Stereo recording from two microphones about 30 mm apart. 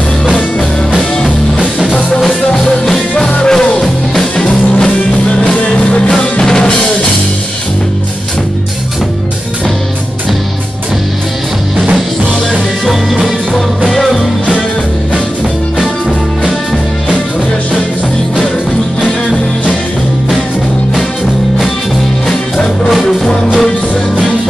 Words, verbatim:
Quando ti senti un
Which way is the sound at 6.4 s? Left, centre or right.
Left.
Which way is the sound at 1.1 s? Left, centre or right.
Centre.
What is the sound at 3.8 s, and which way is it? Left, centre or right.
Music, centre.